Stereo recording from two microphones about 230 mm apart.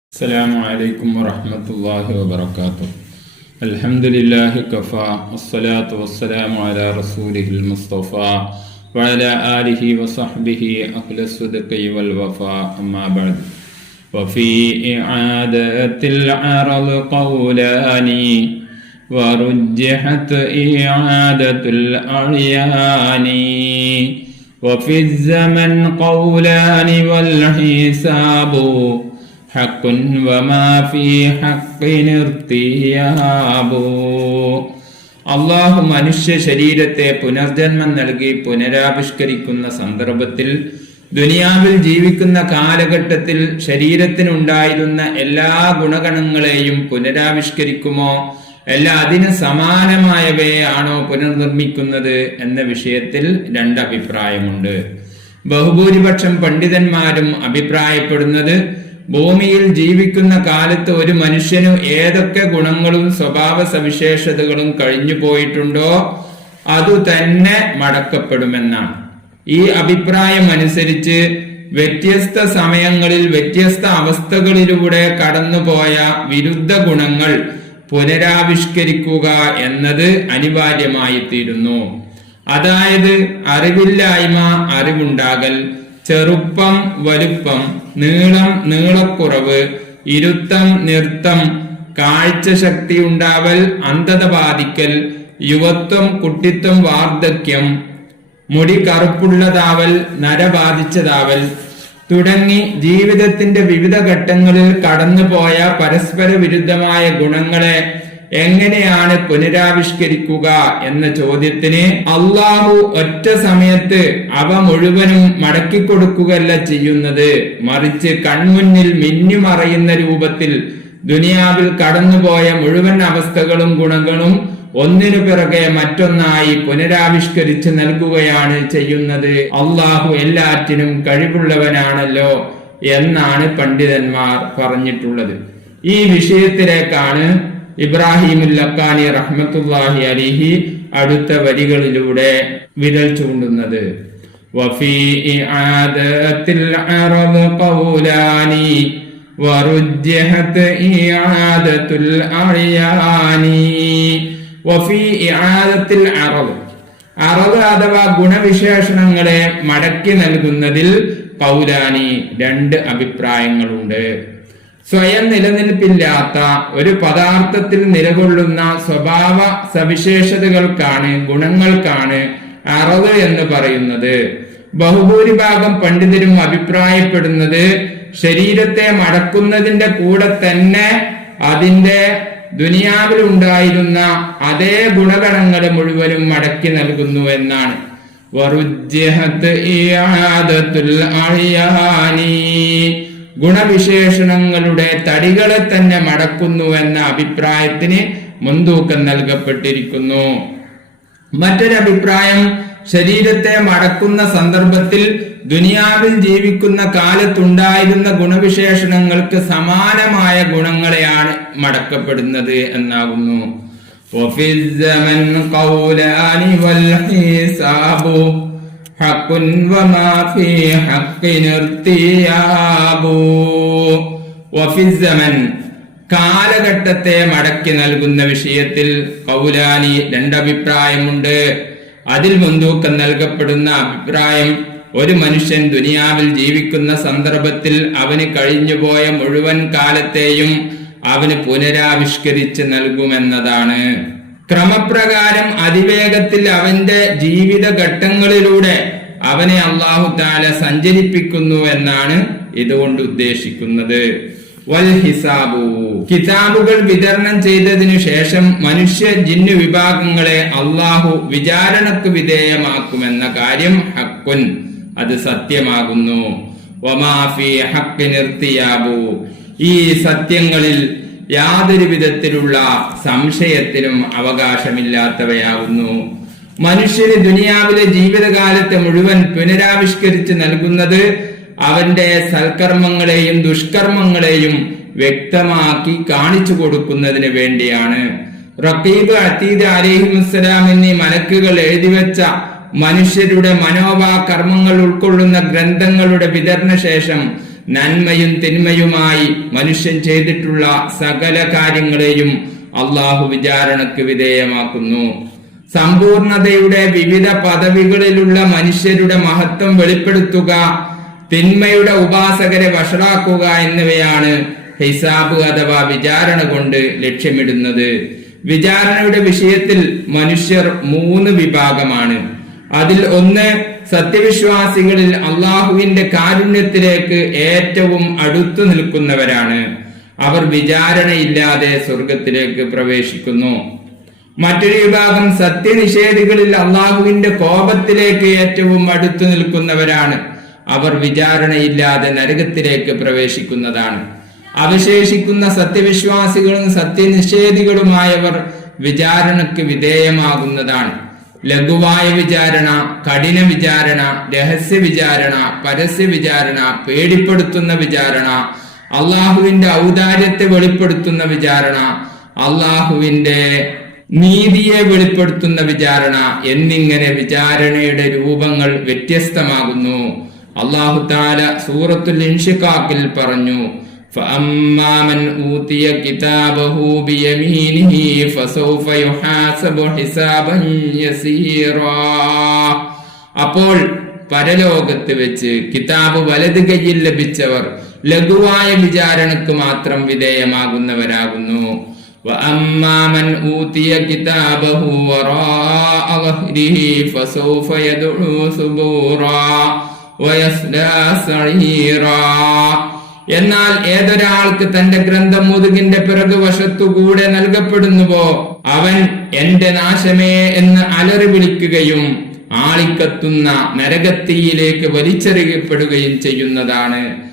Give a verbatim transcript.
السلام عليكم ورحمة الله وبركاته. الحمد لله كفى والصلاة والسلام على رسوله المصطفى وعلى آله وصحبه أهل الصدق والوفاء. أما بعد، وفي إعادة العرض قولان ورجحت إعادة الأعيان، وفي الزمن قولان والحساب حق وما في حق ارتياب. അള്ളാഹു മനുഷ്യ ശരീരത്തെ പുനർജന്മം നൽകി പുനരാവിഷ്കരിക്കുന്ന സന്ദർഭത്തിൽ ദുനിയാവിൽ ജീവിക്കുന്ന കാലഘട്ടത്തിൽ ശരീരത്തിനുണ്ടായിരുന്ന എല്ലാ ഗുണഗണങ്ങളെയും പുനരാവിഷ്കരിക്കുമോ, അല്ല അതിന് സമാനമായവയാണോ പുനർനിർമ്മിക്കുന്നത് എന്ന വിഷയത്തിൽ രണ്ടഭിപ്രായമുണ്ട്. ബഹുഭൂരിപക്ഷം പണ്ഡിതന്മാരും അഭിപ്രായപ്പെടുന്നത് ഭൂമിയിൽ ജീവിക്കുന്ന കാലത്ത് ഒരു മനുഷ്യന് ഏതൊക്കെ ഗുണങ്ങളും സ്വഭാവ സവിശേഷതകളും കഴിഞ്ഞു പോയിട്ടുണ്ടോ അതു തന്നെ മടക്കപ്പെടുമെന്നാണ്. ഈ അഭിപ്രായം അനുസരിച്ച് വ്യത്യസ്ത സമയങ്ങളിൽ വ്യത്യസ്ത അവസ്ഥകളിലൂടെ കടന്നുപോയ വിരുദ്ധ ഗുണങ്ങൾ പുനരാവിഷ്കരിക്കുക എന്നത് അനിവാര്യമായിത്തീരുന്നു. അതായത് അറിവില്ലായ്മ, അറിവുണ്ടാകൽ, ചെറുപ്പം, വലുപ്പം, നീളം, നീളക്കുറവ്, ഇരുത്തം, നൃത്തം, കാഴ്ചശക്തി ഉണ്ടാവൽ, അന്ധത ബാധിക്കൽ, യുവത്വം, കുട്ടിത്വം, വാർദ്ധക്യം, മുടി കറുപ്പുള്ളതാവൽ, നരബാധിച്ചതാവൽ തുടങ്ങി ജീവിതത്തിന്റെ വിവിധ ഘട്ടങ്ങളിൽ കടന്നുപോയ പരസ്പര വിരുദ്ധമായ ഗുണങ്ങളെ എങ്ങനെയാണ് പുനരാവിഷ്കരിക്കുക എന്ന ചോദ്യത്തിന് അള്ളാഹു ഒറ്റ സമയത്ത് അവ മുഴുവനും മടക്കിക്കൊടുക്കുകയല്ല ചെയ്യുന്നത്, മറിച്ച് കൺമുന്നിൽ മിന്നിമറയുന്ന രൂപത്തിൽ ദുനിയാവിൽ കടന്നുപോയ മുഴുവൻ അവസ്ഥകളും ഗുണങ്ങളും ഒന്നിനു പിറകെ മറ്റൊന്നായി പുനരാവിഷ്കരിച്ച് നൽകുകയാണ് ചെയ്യുന്നത്. അള്ളാഹു എല്ലാറ്റിനും കഴിവുള്ളവനാണല്ലോ എന്നാണ് പണ്ഡിതന്മാർ പറഞ്ഞിട്ടുള്ളത്. ഈ വിഷയത്തിലേക്കാണ് ഇബ്രാഹിമുൽ ലഖാനി റഹ്മത്തുള്ളാഹി അലൈഹി അടുത്ത വരികളിലൂടെ വിരൽ ചൂണ്ടുന്നത്. വഫീ ഇആദത്തിൽ അറദ് ഖൗലാനി വറുജ്ജഹത് ഇആദത്തുൽ അഅയാനി. വഫീ ഇആദത്തിൽ അറദ്, അറദ് അഥവാ ഗുണവിശേഷണങ്ങളെ മടക്കി നൽകുന്നതിൽ ഖൗലാനി രണ്ട് അഭിപ്രായങ്ങളുണ്ട്. സ്വയം നിലനിൽപ്പില്ലാത്ത ഒരു പദാർത്ഥത്തിൽ നിലകൊള്ളുന്ന സ്വഭാവ സവിശേഷതകൾക്കാണ്, ഗുണങ്ങൾക്കാണ് അറദ് എന്ന് പറയുന്നത്. ബഹുഭൂരിഭാഗം പണ്ഡിതരും അഭിപ്രായപ്പെടുന്നത് ശരീരത്തെ മടക്കുന്നതിന്റെ കൂടെ തന്നെ അതിന്റെ ദുനിയാവിൽ ഉണ്ടായിരുന്ന അതേ ഗുണഗണങ്ങളെ മുഴുവനും മടക്കി നൽകുന്നു എന്നാണ്. വറുജ്ജഹത് ഇആദത്തുൽ അഅയാനി, ഗുണവിശേഷണങ്ങളുടെ തടികളെ തന്നെ മടക്കുന്നു എന്ന അഭിപ്രായത്തിന് മുൻതൂക്കം നൽകപ്പെട്ടിരിക്കുന്നു. മറ്റൊരഭിപ്രായം ശരീരത്തെ മടക്കുന്ന സന്ദർഭത്തിൽ ദുനിയാവിൽ ജീവിക്കുന്ന കാലത്തുണ്ടായിരുന്ന ഗുണവിശേഷണങ്ങൾക്ക് സമാനമായ ഗുണങ്ങളെയാണ് മടക്കപ്പെടുന്നത് എന്നാകുന്നു. وفي الزمن قولان والحساب حق وما في حق ارتياب وفي الزمن കാലഘട്ടത്തെ മടക്കി നൽകുന്ന വിഷയത്തിൽ ഖൗലാനി രണ്ടഭിപ്രായമുണ്ട്. അതിൽ മുൻതൂക്കം നൽകപ്പെടുന്ന അഭിപ്രായം, ഒരു മനുഷ്യൻ ദുനിയാവിൽ ജീവിക്കുന്ന സന്ദർഭത്തിൽ അവന് കഴിഞ്ഞുപോയ മുഴുവൻ കാലത്തെയും അവന് പുനരാവിഷ്കരിച്ച് നൽകുമെന്നതാണ്. ക്രമപ്രകാരം അതിവേഗത്തിൽ അവന്റെ ജീവിത ഘട്ടങ്ങളിലൂടെ അവനെ അല്ലാഹു തആല സഞ്ചരിപ്പിക്കുന്നു എന്നാണ് ഇതുകൊണ്ട് ഉദ്ദേശിക്കുന്നത്. വൽ ഹിസാബു, കിതാബുകൾ വിതരണം ചെയ്തതിനു ശേഷം മനുഷ്യ ജിന്നു വിഭാഗങ്ങളെ അല്ലാഹു വിചാരണക്ക് വിധേയമാക്കുമെന്ന കാര്യം ഹഖ്കുൻ, അത് സത്യമാകുന്നു. വമാ ഫീ ഹഖ്ഖിൻ ഇർതിയാബു, ഈ സത്യങ്ങളിൽ യാതൊരു വിധത്തിലുള്ള സംശയത്തിനും അവകാശമില്ലാത്തവയാകുന്നു. മനുഷ്യന് ദുനിയാവിലെ ജീവിതകാലത്തെ മുഴുവൻ പുനരാവിഷ്കരിച്ച് നൽകുന്നത് അവന്റെ സൽക്കർമ്മങ്ങളെയും ദുഷ്കർമ്മങ്ങളെയും വ്യക്തമാക്കി കാണിച്ചു കൊടുക്കുന്നതിന് വേണ്ടിയാണ്. റഖീബ്, അതീദ് അലൈഹിമുസ്സലാം എന്നീ മലക്കുകൾ എഴുതിവെച്ച മനുഷ്യരുടെ മനോഭാ കർമ്മങ്ങൾ ഉൾക്കൊള്ളുന്ന ഗ്രന്ഥങ്ങളുടെ വിതരണ ശേഷം നന്മയും തിന്മയുമായി മനുഷ്യൻ ചെയ്തിട്ടുള്ള സകല കാര്യങ്ങളെയും അള്ളാഹു വിചാരണക്ക് വിധേയമാക്കുന്നു. സമ്പൂർണതയുടെ വിവിധ പദവികളിലുള്ള മനുഷ്യരുടെ മഹത്വം വെളിപ്പെടുത്തുക, തിന്മയുടെ ഉപാസകരെ വഷളാക്കുക എന്നിവയാണ് ഹിസാബ് അഥവാ വിചാരണ കൊണ്ട് ലക്ഷ്യമിടുന്നത്. വിചാരണയുടെ വിഷയത്തിൽ മനുഷ്യർ മൂന്ന് വിഭാഗമാണ്. അതിൽ ഒന്ന്, സത്യവിശ്വാസികളിൽ അള്ളാഹുവിന്റെ കാരുണ്യത്തിലേക്ക് ഏറ്റവും അടുത്തു നിൽക്കുന്നവരാണ്. അവർ വിചാരണയില്ലാതെ സ്വർഗത്തിലേക്ക് പ്രവേശിക്കുന്നു. മറ്റൊരു വിഭാഗം സത്യനിഷേധികളിൽ അള്ളാഹുവിന്റെ കോപത്തിലേക്ക് ഏറ്റവും അടുത്തു നിൽക്കുന്നവരാണ്. അവർ വിചാരണയില്ലാതെ നരകത്തിലേക്ക് പ്രവേശിക്കുന്നതാണ്. അവശേഷിക്കുന്ന സത്യവിശ്വാസികളും സത്യനിഷേധികളുമായവർ വിചാരണക്ക് വിധേയമാകുന്നതാണ്. ലഘുവായ വിചാരണ, കഠിന വിചാരണ, രഹസ്യ വിചാരണ, പരസ്യ വിചാരണ, പേടിപ്പെടുത്തുന്ന വിചാരണ, അള്ളാഹുവിന്റെ ഔദാര്യത്തെ വെളിപ്പെടുത്തുന്ന വിചാരണ, അള്ളാഹുവിന്റെ നീതിയെ വെളിപ്പെടുത്തുന്ന വിചാരണ എന്നിങ്ങനെ വിചാരണയുടെ രൂപങ്ങൾ വ്യത്യസ്തമാകുന്നു. അല്ലാഹു തആല സൂറത്തുൽ ഇൻഷിഖാഖിൽ പറഞ്ഞു, فَأَمَّا مَنْ أُوتِيَ كِتَابَهُ بِيَمِينِهِ فَسَوْفَ يُحَاسَبُ حِسَابًا يَسِيرًا. അപ്പോൾ പരലോകത്ത് വെച്ച് കിതാബ് വലത് കൈയിൽ ലഭിച്ചവർ ലഘുവായ വിചാരണക്ക് മാത്രം വിധേയമാകുന്നവരാകുന്നു. وَأَمَّا مَنْ أُوتِيَ كِتَابَهُ وَرَاءَ ظَهْرِهِ فَسَوْفَ يَدْعُو ثُبُورًا وَيَصْلَى سَعِيرًا. എന്നാൽ ഏതൊരാൾക്ക് തന്റെ ഗ്രന്ഥം മുതുകിന്റെ പിറകു വശത്തുകൂടെ നൽകപ്പെടുന്നുവോ അവൻ എന്റെ നാശമേ എന്ന് അലറി വിളിക്കുകയും ആളിക്കത്തുന്ന നരകത്തിയിലേക്ക് വലിച്ചെറിയപ്പെടുകയും ചെയ്യുന്നതാണ്.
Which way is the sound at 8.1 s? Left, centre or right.
Right.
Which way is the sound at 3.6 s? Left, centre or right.
Right.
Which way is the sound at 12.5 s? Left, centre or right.
Right.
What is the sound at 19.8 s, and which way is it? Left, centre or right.
Mantra, right.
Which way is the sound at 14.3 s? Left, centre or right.
Right.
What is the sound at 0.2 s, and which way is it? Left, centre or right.
Mantra, right.